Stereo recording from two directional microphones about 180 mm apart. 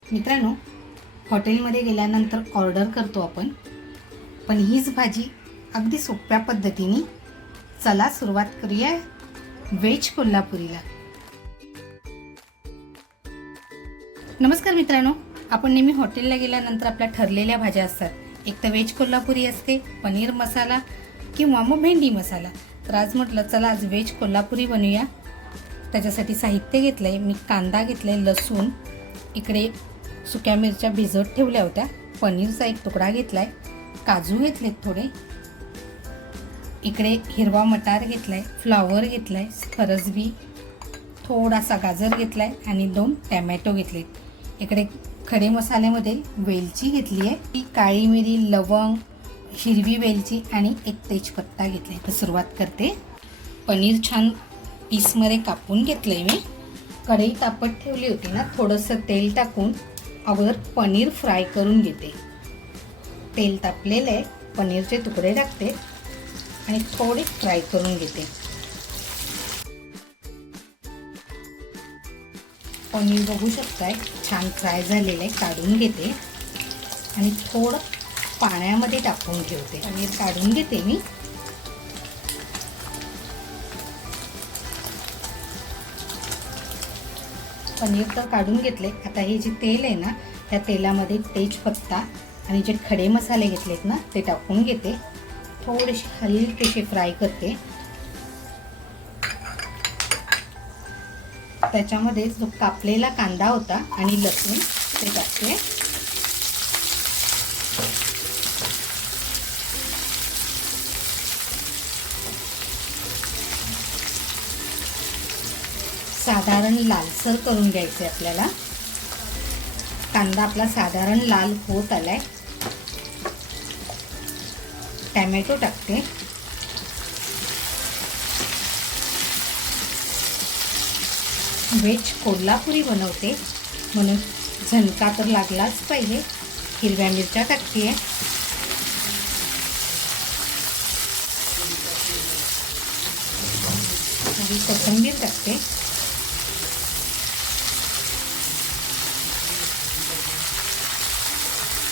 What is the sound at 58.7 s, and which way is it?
A woman's voice, 45° left (ahead or behind).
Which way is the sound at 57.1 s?
25° left (ahead or behind).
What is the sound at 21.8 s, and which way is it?
A woman's voice, 60° right (ahead or behind).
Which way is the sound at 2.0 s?
30° left (ahead or behind).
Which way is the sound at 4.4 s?
20° left (ahead or behind).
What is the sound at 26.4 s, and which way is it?
A woman's voice, 60° right (ahead or behind).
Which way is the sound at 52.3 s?
50° right (ahead or behind).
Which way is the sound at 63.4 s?
50° left (ahead or behind).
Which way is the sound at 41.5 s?
50° right (ahead or behind).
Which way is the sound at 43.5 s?
55° right (ahead or behind).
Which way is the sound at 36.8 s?
50° right (ahead or behind).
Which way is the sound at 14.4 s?
65° right (ahead or behind).